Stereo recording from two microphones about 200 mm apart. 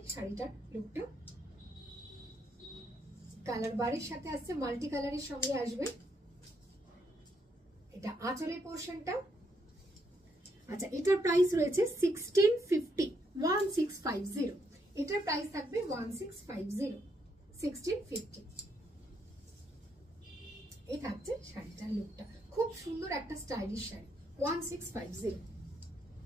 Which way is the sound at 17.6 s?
15° right (ahead or behind).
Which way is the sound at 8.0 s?
15° right (ahead or behind).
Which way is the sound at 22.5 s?
15° right (ahead or behind).